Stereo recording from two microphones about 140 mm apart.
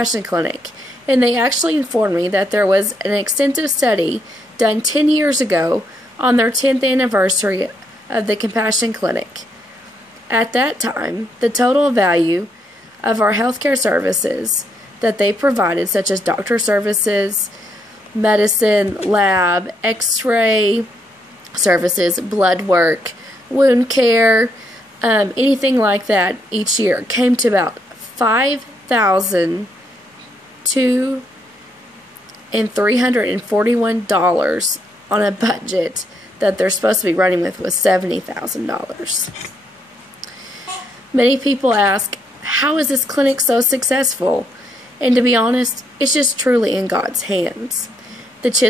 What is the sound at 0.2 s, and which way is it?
Speech, 25° right (ahead or behind).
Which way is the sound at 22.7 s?
15° right (ahead or behind).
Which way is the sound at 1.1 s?
10° right (ahead or behind).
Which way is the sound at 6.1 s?
10° right (ahead or behind).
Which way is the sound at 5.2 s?
25° right (ahead or behind).